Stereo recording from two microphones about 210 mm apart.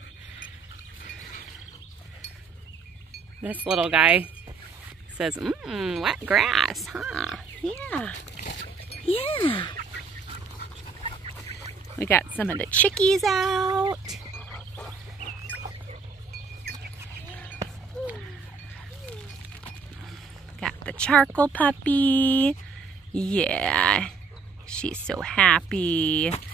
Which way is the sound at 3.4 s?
5° right (ahead or behind).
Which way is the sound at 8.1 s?
35° left (ahead or behind).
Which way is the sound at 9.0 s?
25° left (ahead or behind).